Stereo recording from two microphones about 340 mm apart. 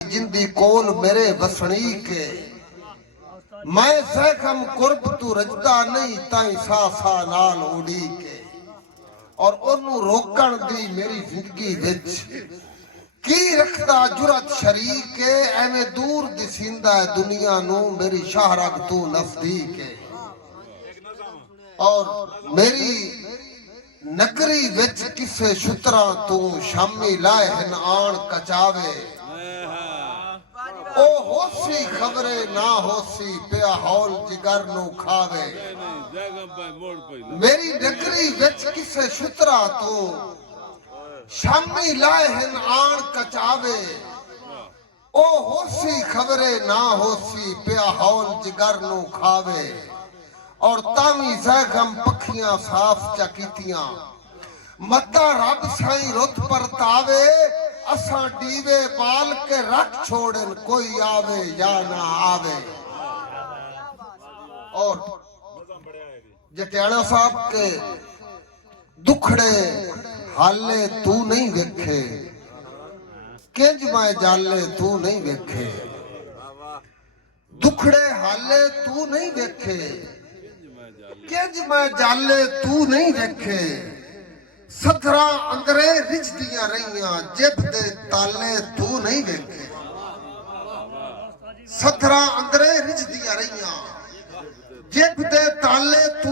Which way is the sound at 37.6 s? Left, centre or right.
Centre.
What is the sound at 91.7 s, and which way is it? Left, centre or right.
A man's voice, left.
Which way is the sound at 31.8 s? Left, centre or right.
Centre.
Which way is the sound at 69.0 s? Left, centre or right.
Centre.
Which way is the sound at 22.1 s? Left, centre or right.
Centre.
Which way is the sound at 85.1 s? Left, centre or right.
Left.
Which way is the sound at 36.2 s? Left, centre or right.
Centre.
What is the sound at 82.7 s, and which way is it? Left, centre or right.
A man's voice, left.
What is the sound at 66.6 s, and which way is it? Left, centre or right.
A man's voice, centre.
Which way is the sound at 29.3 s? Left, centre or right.
Right.